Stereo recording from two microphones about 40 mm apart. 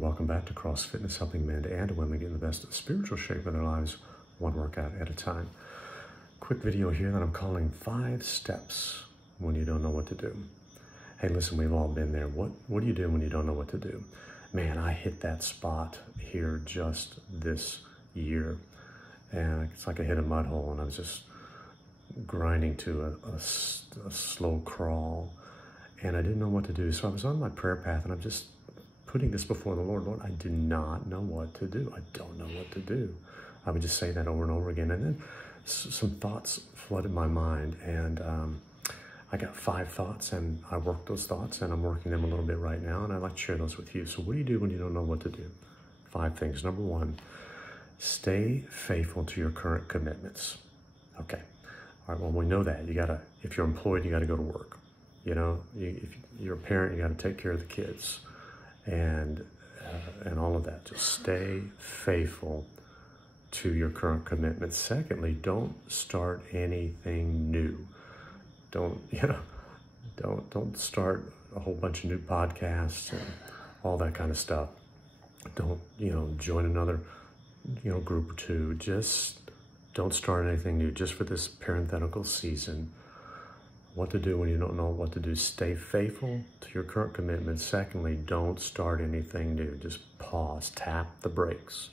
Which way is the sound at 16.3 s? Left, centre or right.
Centre.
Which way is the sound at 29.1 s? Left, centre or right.
Left.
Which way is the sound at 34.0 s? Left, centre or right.
Left.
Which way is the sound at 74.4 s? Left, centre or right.
Left.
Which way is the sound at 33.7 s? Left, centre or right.
Left.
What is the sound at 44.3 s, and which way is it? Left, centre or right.
Speech, left.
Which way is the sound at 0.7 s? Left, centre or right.
Left.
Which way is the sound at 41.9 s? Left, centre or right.
Left.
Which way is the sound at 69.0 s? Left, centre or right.
Left.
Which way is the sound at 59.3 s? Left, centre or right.
Left.